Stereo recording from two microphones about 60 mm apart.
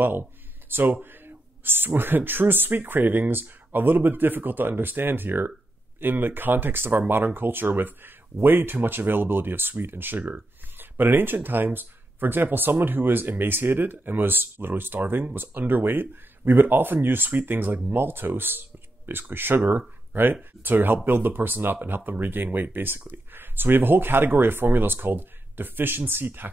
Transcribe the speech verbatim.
well. So true sweet cravings are a little bit difficult to understand here in the context of our modern culture with way too much availability of sweet and sugar. But in ancient times, for example, someone who was emaciated and was literally starving, was underweight, we would often use sweet things like maltose, which is basically sugar, right, to help build the person up and help them regain weight, basically. So we have a whole category of formulas called deficiency taxonomy.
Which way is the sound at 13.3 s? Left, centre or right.
Right.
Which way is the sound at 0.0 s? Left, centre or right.
Right.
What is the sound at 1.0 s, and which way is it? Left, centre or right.
Speech, right.